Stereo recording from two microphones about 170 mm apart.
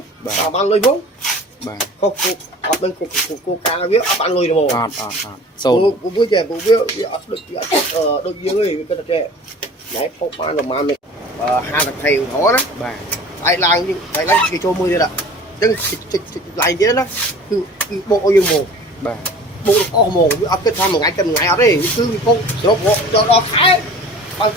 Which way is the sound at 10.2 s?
50° left (ahead or behind).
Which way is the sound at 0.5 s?
40° left (ahead or behind).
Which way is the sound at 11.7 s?
10° left (ahead or behind).